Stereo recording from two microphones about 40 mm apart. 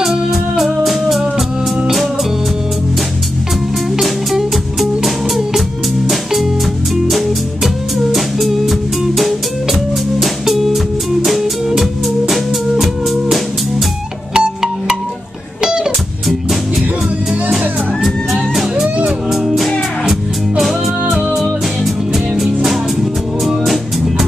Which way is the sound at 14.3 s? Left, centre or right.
Centre.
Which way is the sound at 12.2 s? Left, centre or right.
Centre.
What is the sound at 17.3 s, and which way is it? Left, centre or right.
Music, centre.